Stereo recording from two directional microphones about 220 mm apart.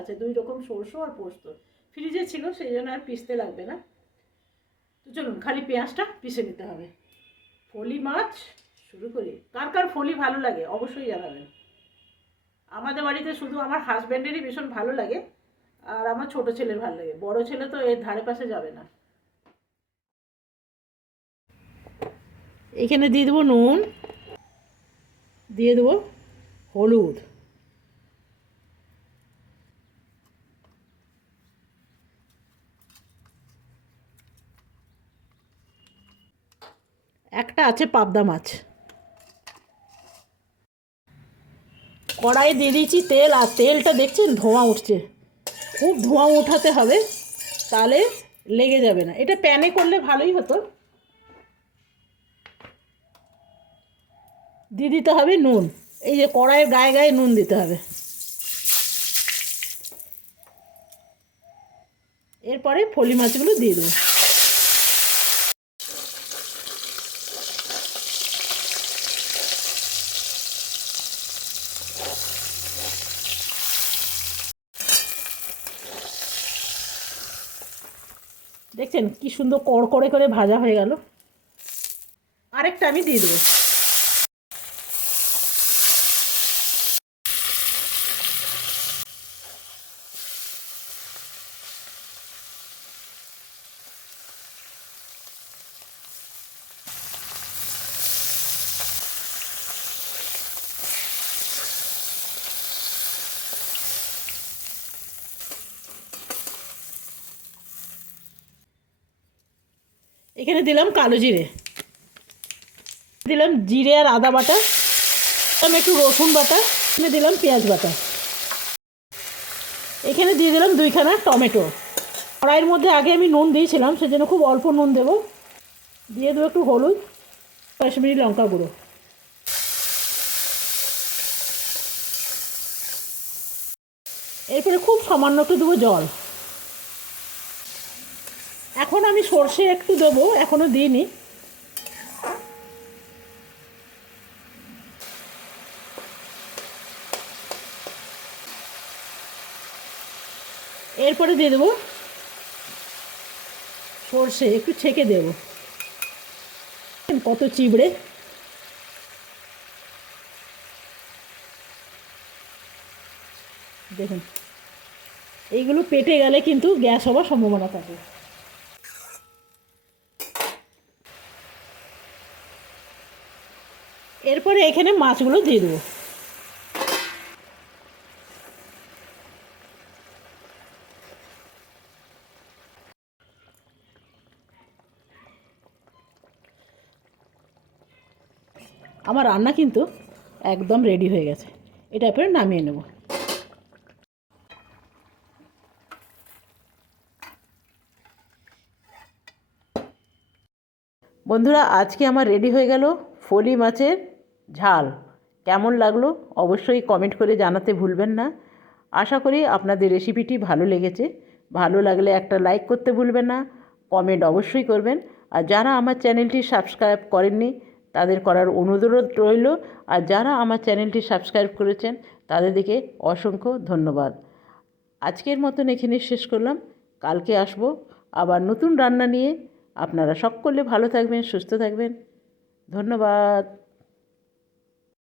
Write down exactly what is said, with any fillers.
আছে দুই রকম সরষে আর পোস্ত, ফ্রিজে ছিল সেই জন্য আর পিষতে লাগবে না। তো চলুন খালি পেঁয়াজটা পিষে নিতে হবে। ফলি মাছ শুরু করি। কার কার ফলি ভালো লাগে অবশ্যই জানাবেন। আমাদের বাড়িতে শুধু আমার হাজব্যান্ডেরই ভীষণ ভালো লাগে, আর আমার ছোট ছেলের ভালো লাগে, বড় ছেলে তো এর ধারে পাশে যাবে না। এখানে দিয়ে দেবো নুন, দিয়ে দেবো হলুদ, একটা আছে পাবদা মাছ। কড়াইয়ে দিয়ে দিয়েছি তেল, আর তেলটা দেখছেন ধোঁয়া উঠছে, খুব ধোঁয়া উঠাতে হবে তাহলে লেগে যাবে না। এটা প্যানে করলে ভালোই হতো। দিয়ে দিতে হবে নুন, এই যে কড়াইয়ের গায়ে গায়ে নুন দিতে হবে। এরপরে ফলি মাছগুলো দিয়ে দেবো। দেখছেন কি সুন্দর কড়কড়ে করে ভাজা হয়ে গেল। আরেকটা আমি দিয়ে দেবো। এখানে দিলাম কালো জিরে, দিলাম জিরে আর আদা বাটা, দিলাম একটু রসুন বাটা, এখানে দিলাম পেঁয়াজ বাটা, এখানে দিয়ে দিলাম দুইখানা টমেটো। কড়াইয়ের মধ্যে আগে আমি নুন দিয়েছিলাম, সেজন্য খুব অল্প নুন দেবো। দিয়ে দেবো একটু হলুদ, কাশ্মীরি লঙ্কা গুঁড়ো, এরপরে খুব সামান্য একটু দেবো জল। এখন আমি সর্ষে একটু দেবো, এখনও দিইনি। এরপরে দিয়ে দেবো সর্ষে, একটু ছেঁকে দেব। কত চিবড়ে, দেখুন এইগুলো পেটে গেলে কিন্তু গ্যাস হওয়ার সম্ভাবনা থাকে। এরপরে এখানে মাছগুলো দিয়ে দেবো। আমার রান্না কিন্তু একদম রেডি হয়ে গেছে, এটা এরপরে নামিয়ে নেব। বন্ধুরা আজকে আমার রেডি হয়ে গেল ফলি মাছের ঝাল। কেমন লাগলো অবশ্যই কমেন্ট করে জানাতে ভুলবেন না। আশা করি আপনাদের রেসিপিটি ভালো লেগেছে। ভালো লাগলে একটা লাইক করতে ভুলবেন না, কমেন্ট অবশ্যই করবেন। আর যারা আমার চ্যানেলটি সাবস্ক্রাইব করেননি তাদের করার অনুরোধ রইল, আর যারা আমার চ্যানেলটি সাবস্ক্রাইব করেছেন তাদেরকে অসংখ্য ধন্যবাদ। আজকের মতন এখানে শেষ করলাম, কালকে আসবো আবার নতুন রান্না নিয়ে। আপনারা সকলে ভালো থাকবেন, সুস্থ থাকবেন। ধন্যবাদ।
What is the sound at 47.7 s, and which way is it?
A woman's voice, 40° right (ahead or behind).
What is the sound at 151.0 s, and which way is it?
Speech, 30° right (ahead or behind).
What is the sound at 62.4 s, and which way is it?
Speech, 40° right (ahead or behind).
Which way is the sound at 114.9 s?
10° left (ahead or behind).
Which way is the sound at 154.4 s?
40° right (ahead or behind).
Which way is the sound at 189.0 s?
35° right (ahead or behind).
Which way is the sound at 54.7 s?
30° right (ahead or behind).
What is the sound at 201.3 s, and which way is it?
Speech, 15° left (ahead or behind).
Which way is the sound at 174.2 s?
40° right (ahead or behind).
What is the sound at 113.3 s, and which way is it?
Speech, 35° right (ahead or behind).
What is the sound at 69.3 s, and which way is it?
Frying, 10° left (ahead or behind).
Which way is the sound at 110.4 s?
40° right (ahead or behind).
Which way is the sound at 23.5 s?
35° right (ahead or behind).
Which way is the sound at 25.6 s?
40° right (ahead or behind).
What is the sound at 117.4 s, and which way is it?
Speech, 25° right (ahead or behind).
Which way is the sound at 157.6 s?
30° right (ahead or behind).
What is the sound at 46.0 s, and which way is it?
A woman's voice, 35° right (ahead or behind).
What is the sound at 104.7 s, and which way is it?
Frying, 10° left (ahead or behind).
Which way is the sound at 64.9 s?
5° left (ahead or behind).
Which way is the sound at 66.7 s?
5° left (ahead or behind).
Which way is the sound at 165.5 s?
40° right (ahead or behind).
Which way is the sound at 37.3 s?
35° right (ahead or behind).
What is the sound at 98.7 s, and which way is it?
Frying, 15° left (ahead or behind).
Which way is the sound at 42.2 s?
20° right (ahead or behind).